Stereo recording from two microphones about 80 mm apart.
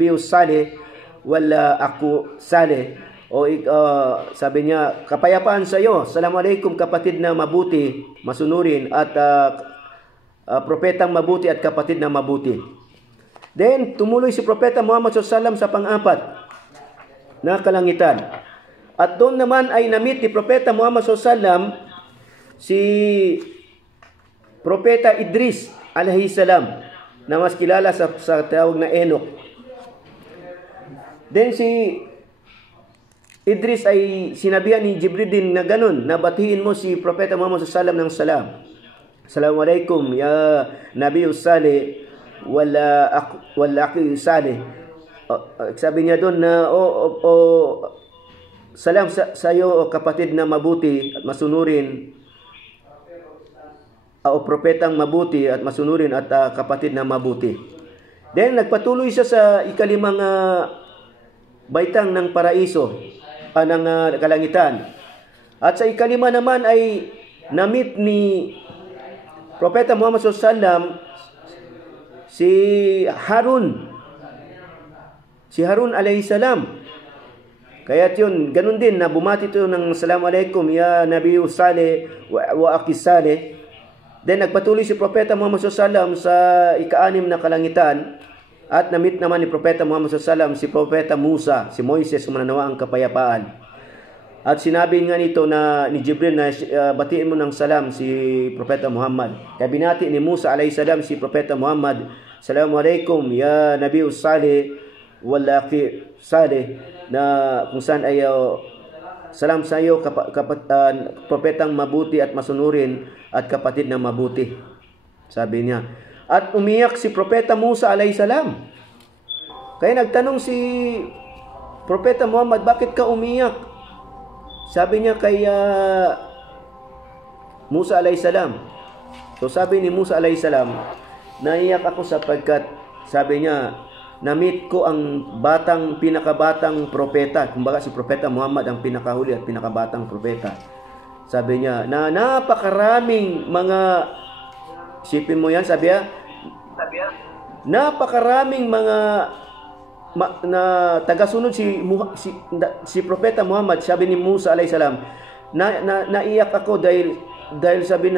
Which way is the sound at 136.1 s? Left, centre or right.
Right.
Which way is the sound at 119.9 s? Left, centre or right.
Right.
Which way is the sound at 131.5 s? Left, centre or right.
Right.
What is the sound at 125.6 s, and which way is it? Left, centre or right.
Speech, right.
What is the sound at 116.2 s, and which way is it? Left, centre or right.
A man's voice, right.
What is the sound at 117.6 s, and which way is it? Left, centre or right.
A man's voice, right.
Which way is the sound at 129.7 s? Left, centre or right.
Right.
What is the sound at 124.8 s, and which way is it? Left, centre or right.
A man's voice, right.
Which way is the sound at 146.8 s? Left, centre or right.
Left.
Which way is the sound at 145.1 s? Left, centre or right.
Right.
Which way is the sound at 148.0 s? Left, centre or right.
Right.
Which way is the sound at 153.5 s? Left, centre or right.
Right.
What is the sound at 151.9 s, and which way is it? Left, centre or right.
Speech, right.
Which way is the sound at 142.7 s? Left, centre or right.
Right.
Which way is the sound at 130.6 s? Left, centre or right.
Centre.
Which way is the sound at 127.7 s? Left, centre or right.
Centre.